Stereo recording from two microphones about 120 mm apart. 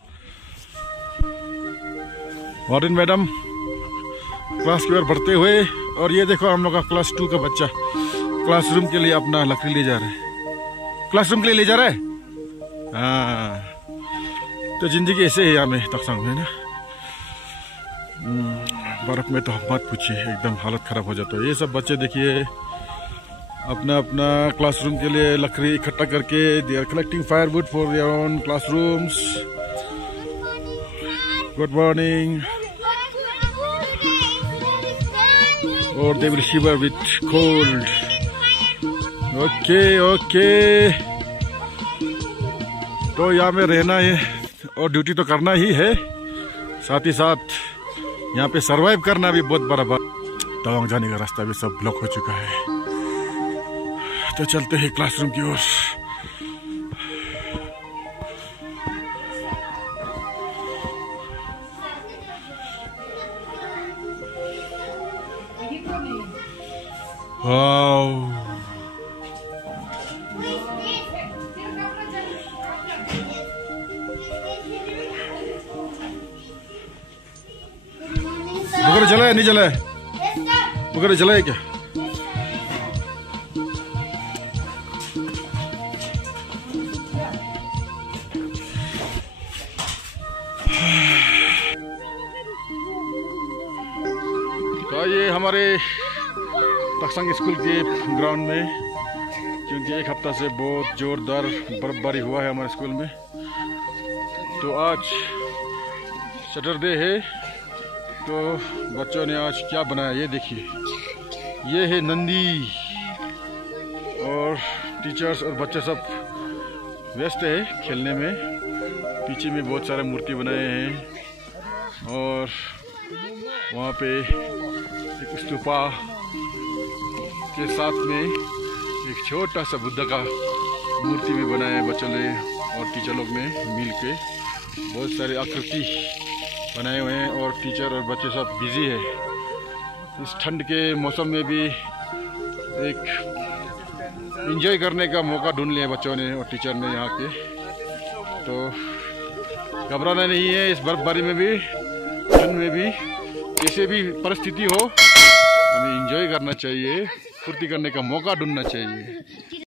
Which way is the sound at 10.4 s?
35° left (ahead or behind).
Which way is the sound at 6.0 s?
10° right (ahead or behind).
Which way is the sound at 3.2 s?
45° left (ahead or behind).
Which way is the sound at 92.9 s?
45° left (ahead or behind).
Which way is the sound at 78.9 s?
15° right (ahead or behind).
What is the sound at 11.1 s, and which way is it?
Speech, 15° right (ahead or behind).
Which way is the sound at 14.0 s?
40° left (ahead or behind).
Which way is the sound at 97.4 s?
40° left (ahead or behind).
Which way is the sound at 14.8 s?
15° right (ahead or behind).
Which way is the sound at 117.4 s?
15° right (ahead or behind).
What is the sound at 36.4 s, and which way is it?
Speech, 15° right (ahead or behind).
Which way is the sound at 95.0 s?
25° right (ahead or behind).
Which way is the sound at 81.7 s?
45° left (ahead or behind).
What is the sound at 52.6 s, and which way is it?
Music, 40° left (ahead or behind).